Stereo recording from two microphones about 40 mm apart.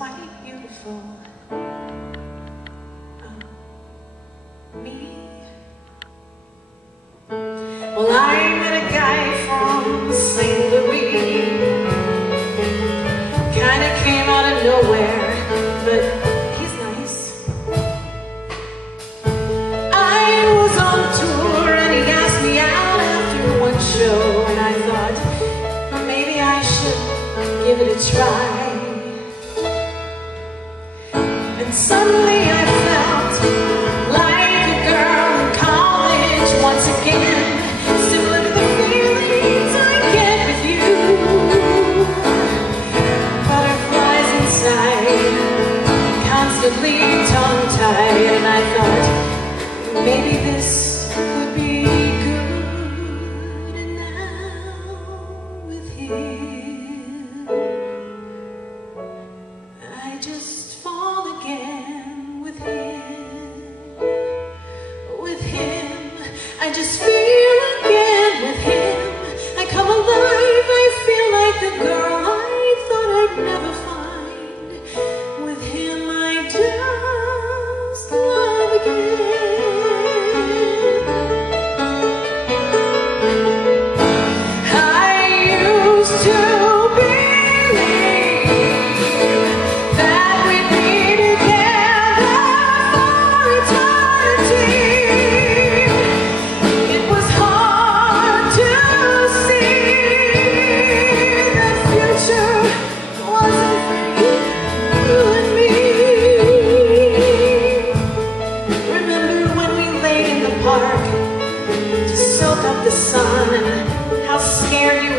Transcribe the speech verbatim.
quite beautiful. Um, me. Well, I met a guy from Saint Louis. Kinda came out of nowhere, but he's nice. I was on tour and he asked me out after one show, and I thought maybe I should give it a try. And suddenly I felt like a girl in college once again, similar to the feelings I get with you. Butterflies inside, constantly tongue-tied, and I thought maybe this could be good. And now with him, I just fall again with him. With him, I just feel again with him. I come alive, I feel like the girl I thought I'd never find. With him, I just love again. I used to to soak up the sun, and how scared you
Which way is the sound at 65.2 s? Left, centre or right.
Left.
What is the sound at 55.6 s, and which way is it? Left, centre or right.
Music, left.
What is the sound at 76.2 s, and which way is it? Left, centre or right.
Music, left.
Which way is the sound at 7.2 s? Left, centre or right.
Left.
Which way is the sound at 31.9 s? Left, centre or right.
Left.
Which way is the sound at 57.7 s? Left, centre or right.
Centre.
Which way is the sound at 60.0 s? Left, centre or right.
Left.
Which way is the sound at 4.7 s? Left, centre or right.
Left.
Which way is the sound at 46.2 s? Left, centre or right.
Left.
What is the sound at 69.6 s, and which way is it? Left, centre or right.
Music, left.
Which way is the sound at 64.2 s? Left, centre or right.
Centre.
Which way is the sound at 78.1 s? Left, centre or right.
Left.